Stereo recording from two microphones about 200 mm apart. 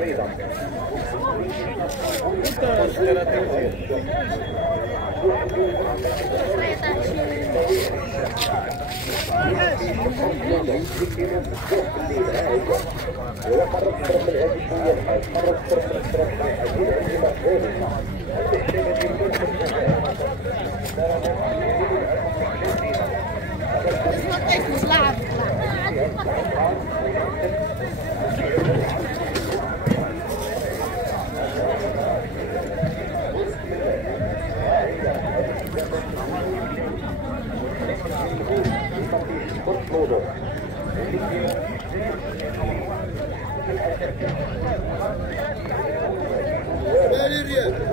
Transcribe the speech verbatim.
Sportmodus.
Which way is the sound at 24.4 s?
50° left (ahead or behind).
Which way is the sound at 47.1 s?
65° left (ahead or behind).